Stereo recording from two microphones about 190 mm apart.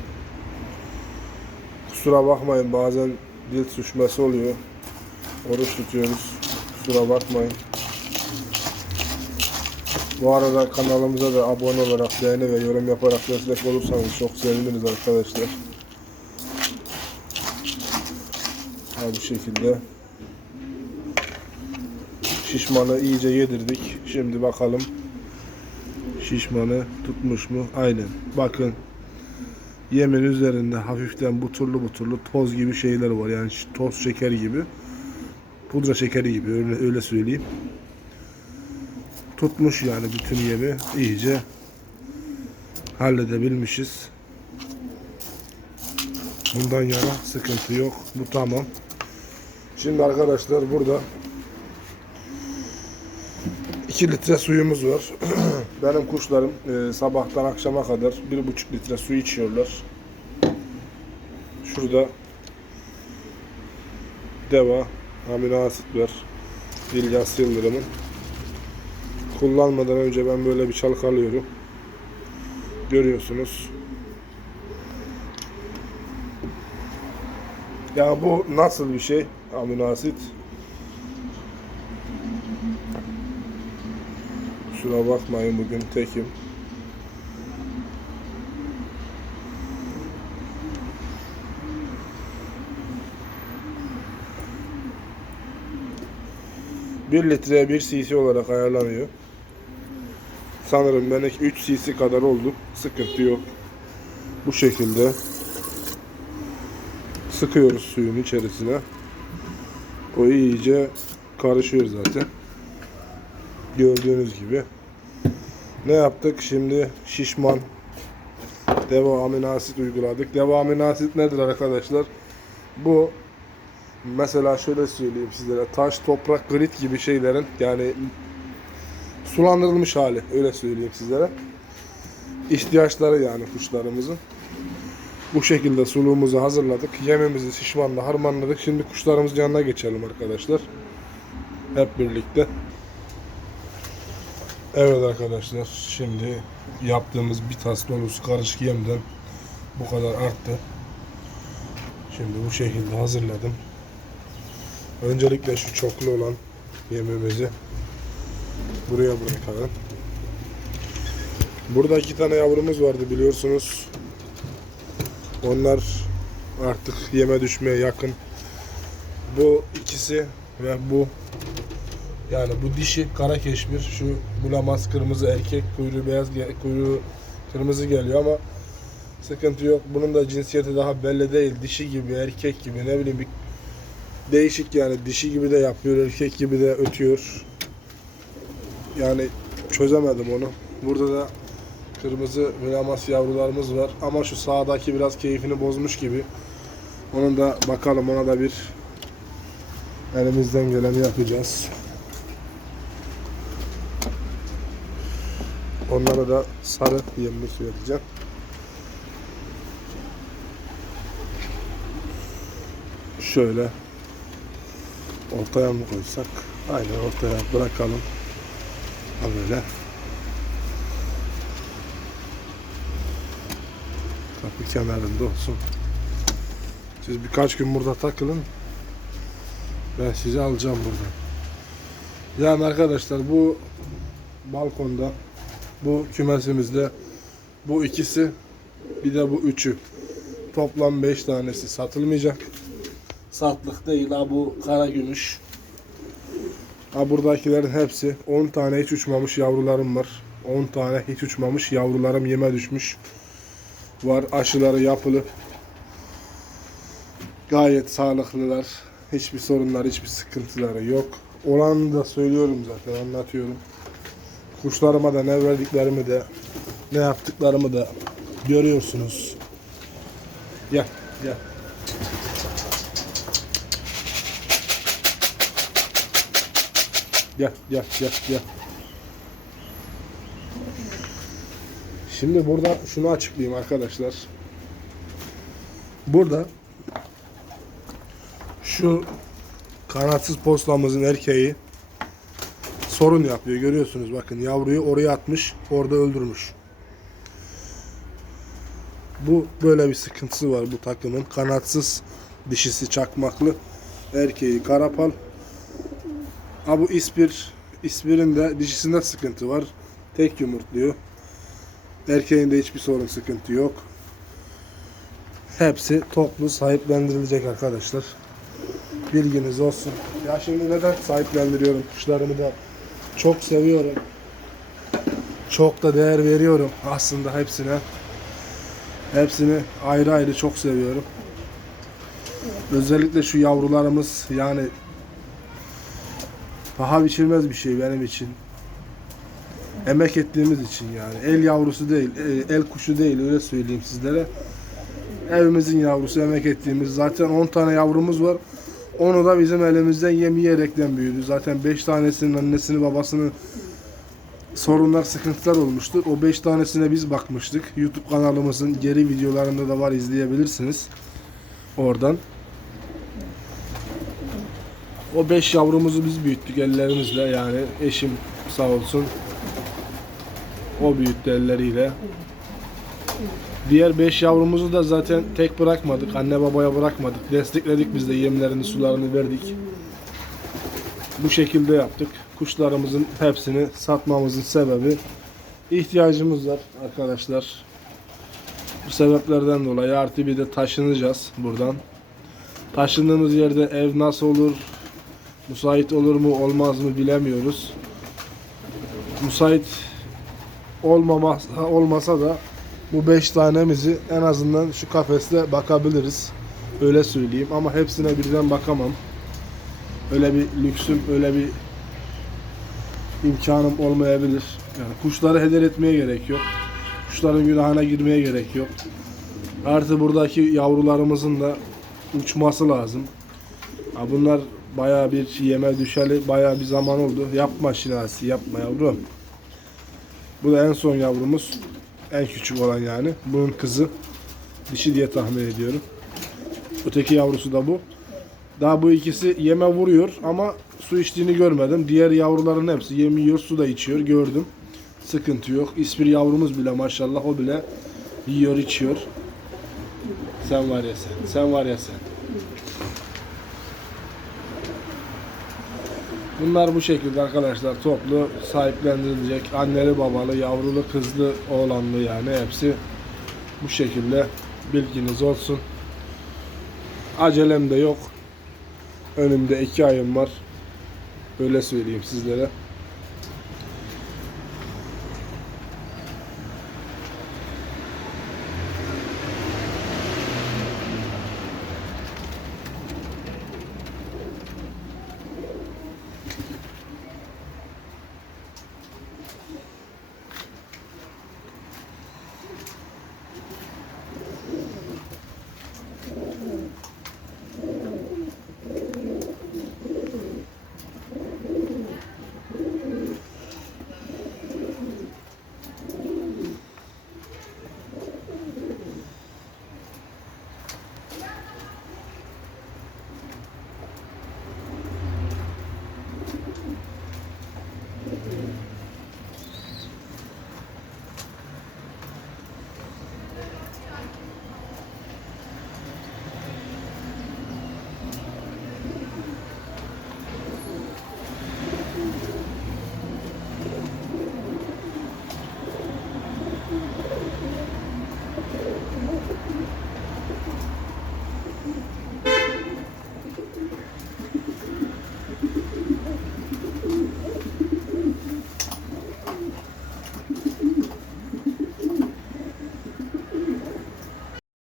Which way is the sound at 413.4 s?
15° right (ahead or behind).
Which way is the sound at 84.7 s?
10° right (ahead or behind).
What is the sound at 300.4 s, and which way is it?
Speech, centre (ahead or behind).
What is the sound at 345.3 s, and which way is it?
Speech, 5° right (ahead or behind).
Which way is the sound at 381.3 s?
10° right (ahead or behind).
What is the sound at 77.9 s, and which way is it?
Speech, 20° right (ahead or behind).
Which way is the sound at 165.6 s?
15° right (ahead or behind).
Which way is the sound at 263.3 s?
10° right (ahead or behind).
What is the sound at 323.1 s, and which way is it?
Speech, 45° right (ahead or behind).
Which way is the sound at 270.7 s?
10° right (ahead or behind).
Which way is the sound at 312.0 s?
Centre (ahead or behind).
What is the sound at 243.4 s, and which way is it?
Speech, 10° left (ahead or behind).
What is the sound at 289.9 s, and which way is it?
Speech, centre (ahead or behind).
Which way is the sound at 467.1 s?
10° right (ahead or behind).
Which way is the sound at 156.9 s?
5° right (ahead or behind).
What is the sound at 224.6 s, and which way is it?
Speech, 15° right (ahead or behind).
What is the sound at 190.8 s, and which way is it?
Speech, 5° left (ahead or behind).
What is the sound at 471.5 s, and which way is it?
Speech, 5° right (ahead or behind).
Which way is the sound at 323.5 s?
50° right (ahead or behind).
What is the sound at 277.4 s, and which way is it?
Speech, 10° right (ahead or behind).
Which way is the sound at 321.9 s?
35° right (ahead or behind).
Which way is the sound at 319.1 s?
20° right (ahead or behind).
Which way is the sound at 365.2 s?
Centre (ahead or behind).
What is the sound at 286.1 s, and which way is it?
Speech, 10° right (ahead or behind).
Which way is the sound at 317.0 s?
10° right (ahead or behind).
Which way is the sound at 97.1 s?
5° right (ahead or behind).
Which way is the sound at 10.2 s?
Centre (ahead or behind).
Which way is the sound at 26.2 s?
10° right (ahead or behind).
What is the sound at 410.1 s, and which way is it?
Speech, 5° right (ahead or behind).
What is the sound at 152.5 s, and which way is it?
Speech, 10° right (ahead or behind).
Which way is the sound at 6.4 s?
25° right (ahead or behind).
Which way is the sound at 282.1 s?
25° left (ahead or behind).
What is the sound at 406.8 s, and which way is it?
Speech, 10° right (ahead or behind).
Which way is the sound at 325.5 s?
35° right (ahead or behind).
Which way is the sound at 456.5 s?
5° right (ahead or behind).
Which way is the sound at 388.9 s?
Centre (ahead or behind).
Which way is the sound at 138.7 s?
5° right (ahead or behind).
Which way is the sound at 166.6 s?
5° right (ahead or behind).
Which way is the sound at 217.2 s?
20° right (ahead or behind).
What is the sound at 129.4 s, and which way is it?
Speech, 5° right (ahead or behind).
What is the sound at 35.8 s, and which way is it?
A man's voice, 10° right (ahead or behind).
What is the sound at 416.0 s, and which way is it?
A man's voice, 5° right (ahead or behind).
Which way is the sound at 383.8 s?
20° right (ahead or behind).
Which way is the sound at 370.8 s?
10° right (ahead or behind).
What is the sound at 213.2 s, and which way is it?
Speech, 10° right (ahead or behind).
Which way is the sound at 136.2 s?
25° right (ahead or behind).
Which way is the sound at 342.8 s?
15° left (ahead or behind).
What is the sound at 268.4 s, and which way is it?
Speech, 40° right (ahead or behind).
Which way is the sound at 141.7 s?
5° right (ahead or behind).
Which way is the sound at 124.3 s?
10° right (ahead or behind).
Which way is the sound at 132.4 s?
5° right (ahead or behind).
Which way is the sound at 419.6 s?
5° right (ahead or behind).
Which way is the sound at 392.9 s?
5° right (ahead or behind).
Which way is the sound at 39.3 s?
15° right (ahead or behind).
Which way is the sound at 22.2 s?
35° right (ahead or behind).